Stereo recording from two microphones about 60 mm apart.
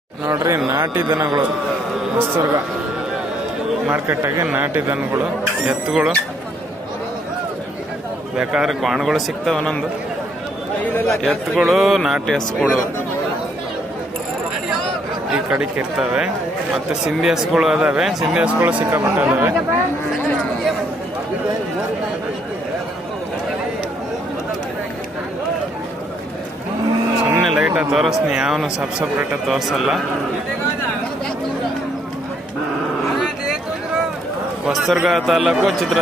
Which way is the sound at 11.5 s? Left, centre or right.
Centre.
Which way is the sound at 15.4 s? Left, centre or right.
Centre.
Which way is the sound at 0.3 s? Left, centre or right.
Right.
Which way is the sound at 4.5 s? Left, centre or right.
Right.